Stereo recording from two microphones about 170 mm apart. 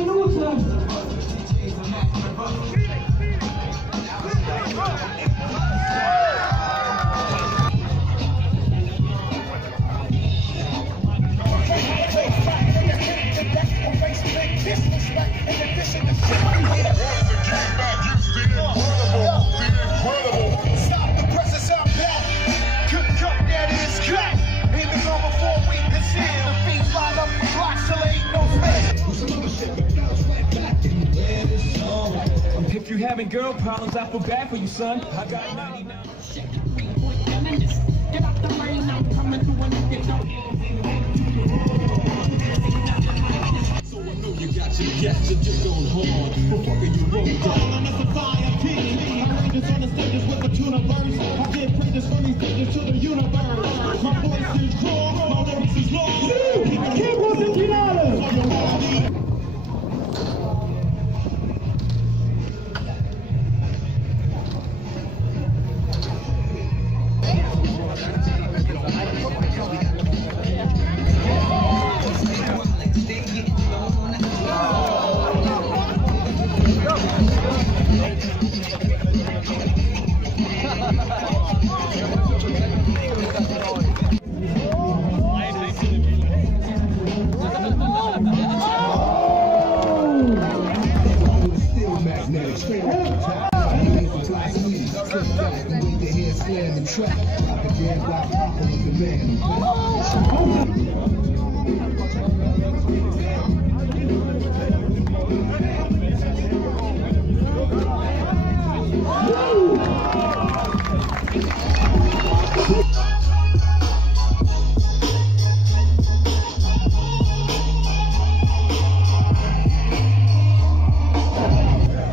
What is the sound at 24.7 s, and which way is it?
Music, 15° right (ahead or behind).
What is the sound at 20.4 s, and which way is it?
Music, 65° left (ahead or behind).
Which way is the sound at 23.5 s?
Centre (ahead or behind).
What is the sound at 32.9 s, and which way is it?
A man's voice, 10° right (ahead or behind).